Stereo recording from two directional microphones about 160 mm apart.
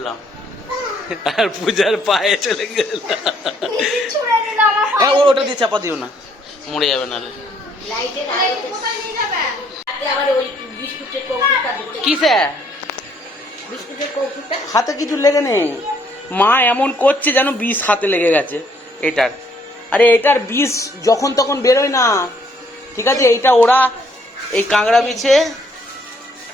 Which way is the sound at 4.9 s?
30° right (ahead or behind).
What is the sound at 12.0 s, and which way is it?
A man's voice, centre (ahead or behind).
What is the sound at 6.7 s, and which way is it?
A man's voice, 5° left (ahead or behind).